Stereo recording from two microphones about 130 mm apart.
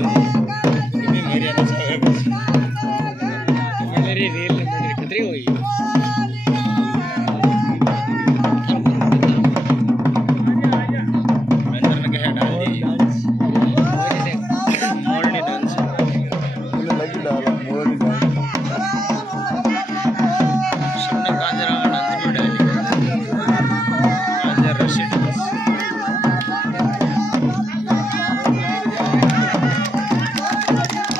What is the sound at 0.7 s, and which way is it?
Music, 25° right (ahead or behind).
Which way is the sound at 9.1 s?
15° right (ahead or behind).